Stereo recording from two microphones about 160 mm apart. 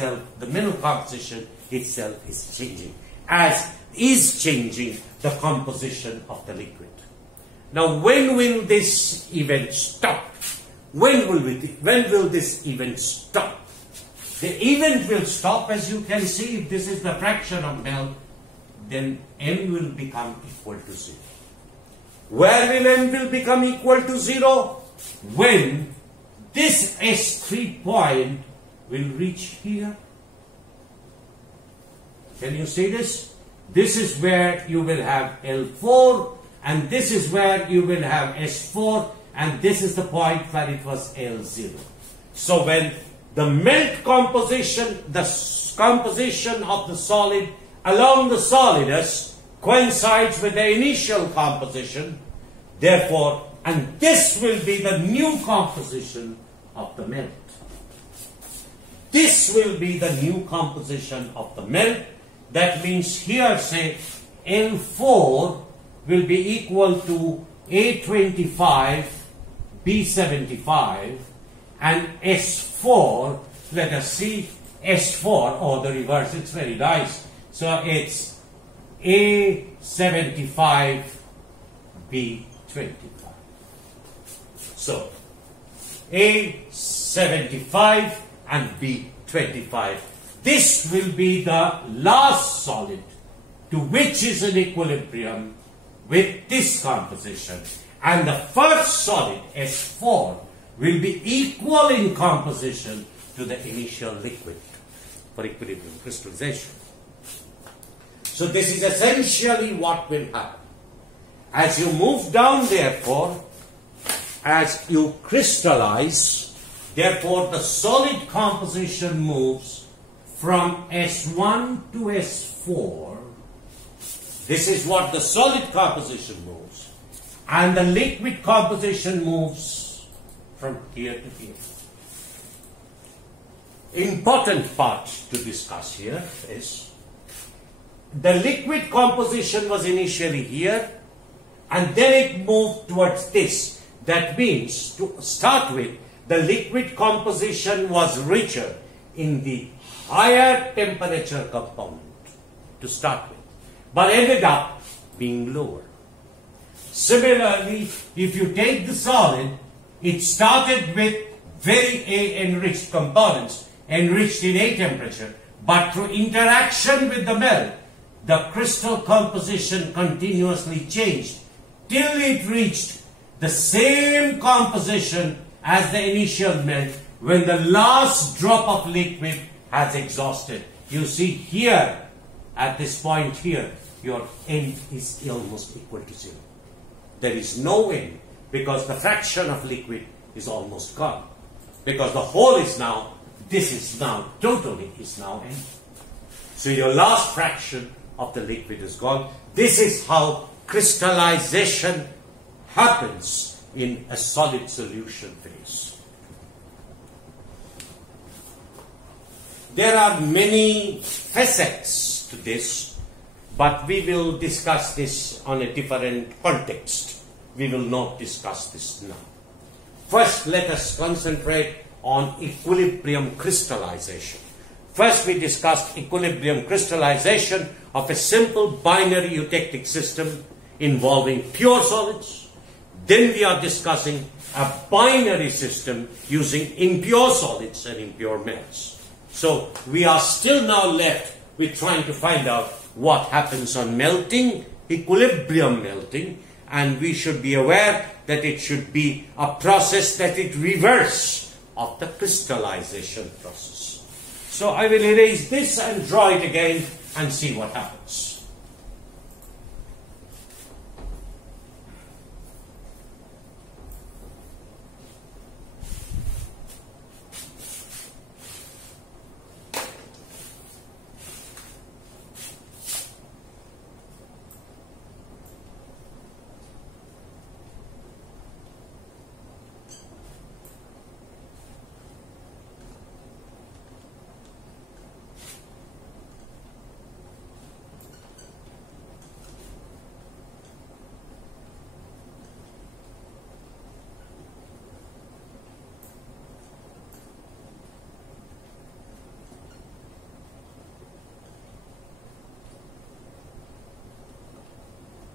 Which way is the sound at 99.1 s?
Centre (ahead or behind).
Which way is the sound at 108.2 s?
25° left (ahead or behind).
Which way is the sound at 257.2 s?
Centre (ahead or behind).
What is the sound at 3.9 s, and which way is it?
Speech, centre (ahead or behind).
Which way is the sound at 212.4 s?
Centre (ahead or behind).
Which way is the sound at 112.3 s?
Centre (ahead or behind).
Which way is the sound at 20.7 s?
20° left (ahead or behind).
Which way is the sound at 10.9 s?
20° right (ahead or behind).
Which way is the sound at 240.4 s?
35° left (ahead or behind).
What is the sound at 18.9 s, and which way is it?
A man's voice, centre (ahead or behind).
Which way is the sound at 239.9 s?
20° left (ahead or behind).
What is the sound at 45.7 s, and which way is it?
Speech, 10° left (ahead or behind).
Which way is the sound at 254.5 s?
Centre (ahead or behind).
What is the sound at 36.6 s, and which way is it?
A man's voice, 10° right (ahead or behind).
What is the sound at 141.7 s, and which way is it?
A man's voice, centre (ahead or behind).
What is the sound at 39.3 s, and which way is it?
A man's voice, 5° right (ahead or behind).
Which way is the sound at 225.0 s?
10° left (ahead or behind).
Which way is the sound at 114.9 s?
35° left (ahead or behind).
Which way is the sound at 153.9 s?
Centre (ahead or behind).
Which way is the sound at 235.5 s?
10° left (ahead or behind).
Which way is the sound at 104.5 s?
15° left (ahead or behind).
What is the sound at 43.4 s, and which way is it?
A man's voice, centre (ahead or behind).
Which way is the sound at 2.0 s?
15° right (ahead or behind).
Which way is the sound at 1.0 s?
Centre (ahead or behind).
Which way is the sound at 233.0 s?
Centre (ahead or behind).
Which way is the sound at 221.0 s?
25° left (ahead or behind).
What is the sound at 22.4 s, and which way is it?
Mantra, 15° left (ahead or behind).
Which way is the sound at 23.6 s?
20° left (ahead or behind).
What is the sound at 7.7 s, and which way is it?
A man's voice, centre (ahead or behind).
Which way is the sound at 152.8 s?
10° left (ahead or behind).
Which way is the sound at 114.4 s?
15° left (ahead or behind).